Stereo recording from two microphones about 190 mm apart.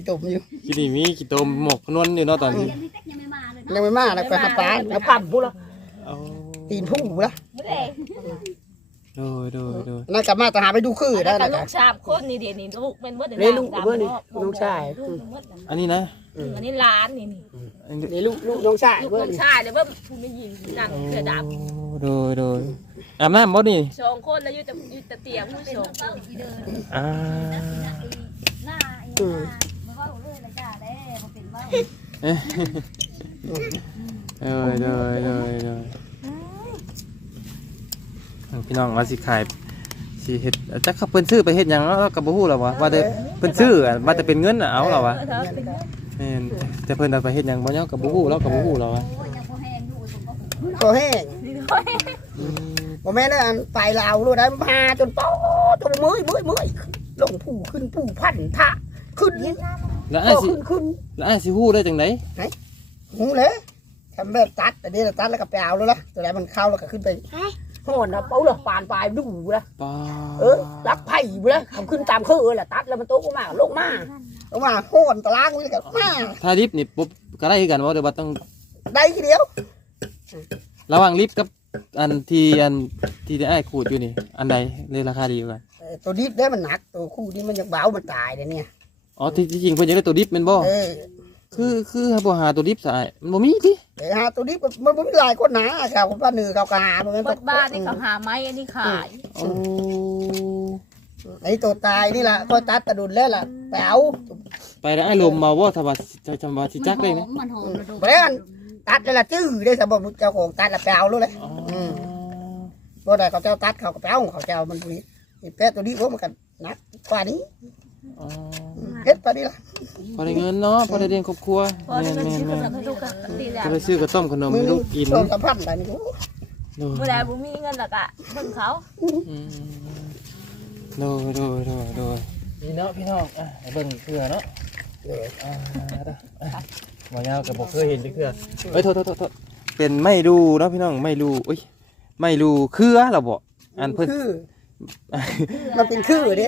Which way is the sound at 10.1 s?
Centre (ahead or behind).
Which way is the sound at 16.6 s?
35° right (ahead or behind).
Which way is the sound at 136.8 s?
45° left (ahead or behind).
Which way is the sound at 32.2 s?
20° left (ahead or behind).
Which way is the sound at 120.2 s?
30° left (ahead or behind).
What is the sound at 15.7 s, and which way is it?
Speech, 25° left (ahead or behind).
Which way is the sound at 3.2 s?
55° left (ahead or behind).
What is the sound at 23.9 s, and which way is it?
Speech, 65° left (ahead or behind).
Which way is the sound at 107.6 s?
15° left (ahead or behind).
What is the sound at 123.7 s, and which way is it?
Speech, 25° left (ahead or behind).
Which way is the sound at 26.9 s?
10° right (ahead or behind).